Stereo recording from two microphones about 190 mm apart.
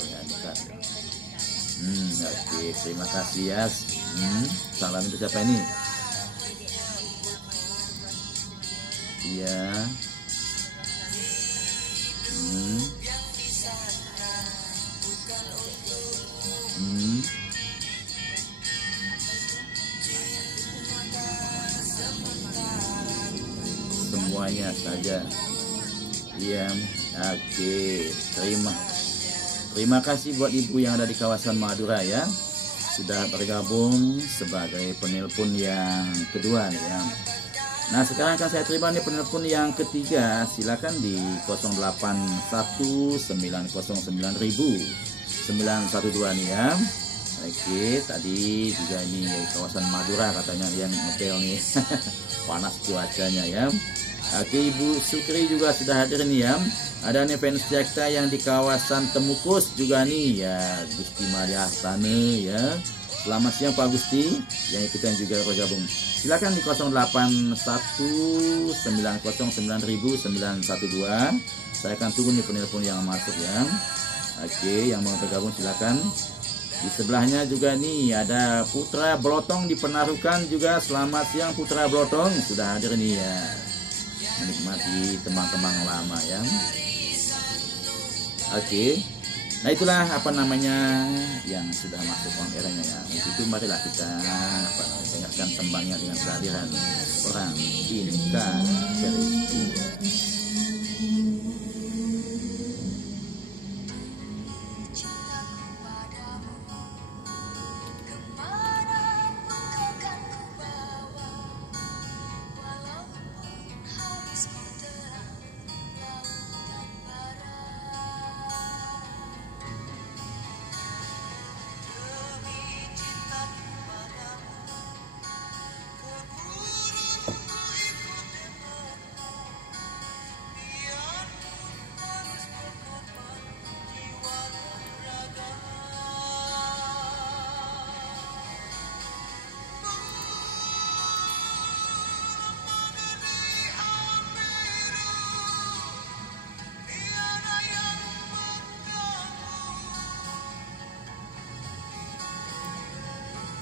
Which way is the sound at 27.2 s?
10° right (ahead or behind).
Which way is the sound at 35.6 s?
15° left (ahead or behind).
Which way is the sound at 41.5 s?
10° right (ahead or behind).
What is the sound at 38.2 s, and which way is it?
Speech, 10° left (ahead or behind).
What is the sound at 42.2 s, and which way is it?
Speech, 30° right (ahead or behind).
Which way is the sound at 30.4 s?
10° right (ahead or behind).